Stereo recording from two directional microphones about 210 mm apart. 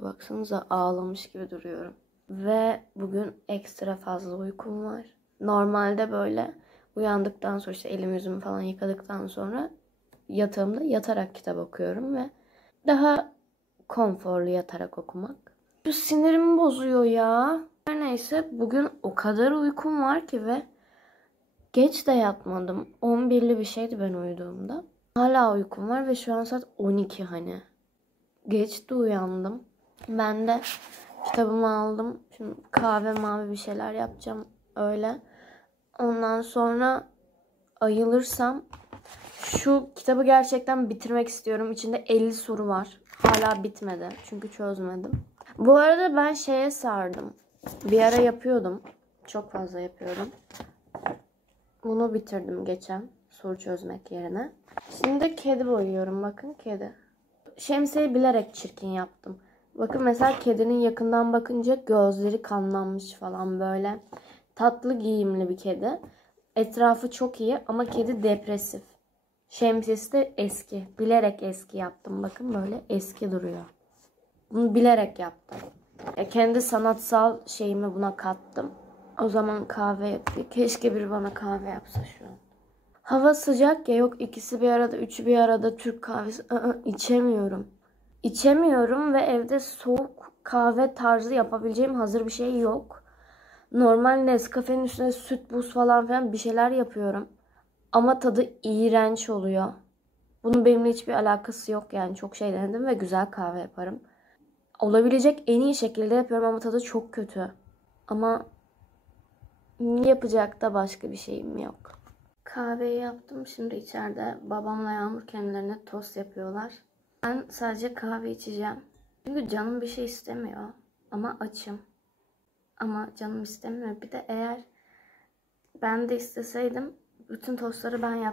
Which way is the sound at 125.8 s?
10° right (ahead or behind).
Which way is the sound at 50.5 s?
20° left (ahead or behind).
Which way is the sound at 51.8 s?
Centre (ahead or behind).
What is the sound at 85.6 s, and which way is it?
Speech, centre (ahead or behind).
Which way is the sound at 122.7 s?
10° right (ahead or behind).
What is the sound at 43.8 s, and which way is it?
A woman's voice, 5° right (ahead or behind).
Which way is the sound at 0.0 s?
5° right (ahead or behind).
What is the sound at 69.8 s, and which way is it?
A woman's voice, centre (ahead or behind).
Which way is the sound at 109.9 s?
Centre (ahead or behind).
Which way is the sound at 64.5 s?
5° right (ahead or behind).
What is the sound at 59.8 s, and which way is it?
Speech, centre (ahead or behind).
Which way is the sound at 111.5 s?
Centre (ahead or behind).